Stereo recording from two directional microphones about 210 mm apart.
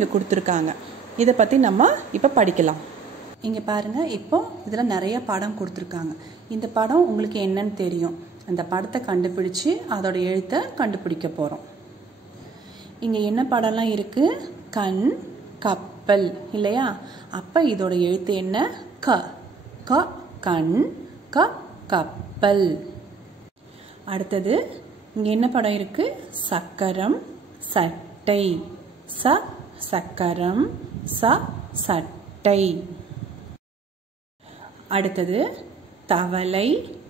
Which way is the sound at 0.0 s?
35° right (ahead or behind).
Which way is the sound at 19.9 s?
20° right (ahead or behind).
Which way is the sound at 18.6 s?
20° right (ahead or behind).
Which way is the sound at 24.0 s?
25° right (ahead or behind).